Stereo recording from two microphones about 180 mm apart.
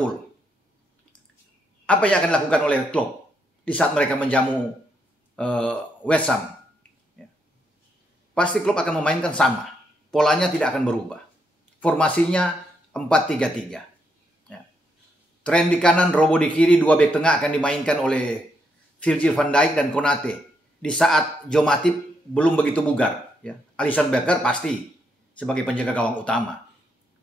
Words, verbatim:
Apa yang akan dilakukan oleh Klopp di saat mereka menjamu uh, West Ham? Ya. Pasti Klopp akan memainkan sama. Polanya tidak akan berubah. Formasinya empat tiga tiga. Ya. Trent di kanan, Robo di kiri, dua bek tengah akan dimainkan oleh Virgil van Dijk dan Konate. Di saat Joe Matip belum begitu bugar. Ya. Alisson Becker pasti sebagai penjaga gawang utama.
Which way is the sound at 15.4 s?
5° left (ahead or behind).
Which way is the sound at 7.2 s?
5° left (ahead or behind).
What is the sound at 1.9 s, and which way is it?
A man's voice, 5° left (ahead or behind).